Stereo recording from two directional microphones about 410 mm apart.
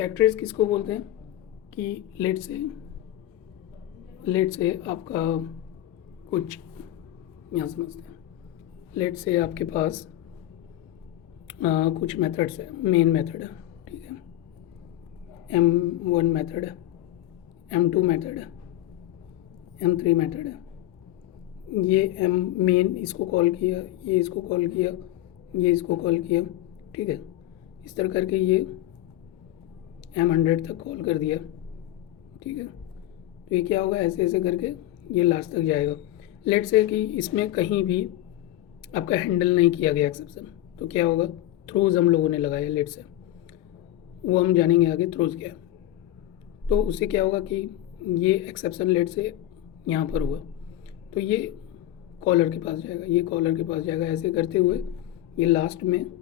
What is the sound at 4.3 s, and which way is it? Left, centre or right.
Speech, centre.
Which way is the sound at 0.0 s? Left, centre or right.
Centre.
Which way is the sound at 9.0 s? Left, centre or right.
Centre.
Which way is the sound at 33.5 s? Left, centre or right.
Centre.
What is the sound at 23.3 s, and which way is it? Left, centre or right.
Speech, centre.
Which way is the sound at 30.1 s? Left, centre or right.
Centre.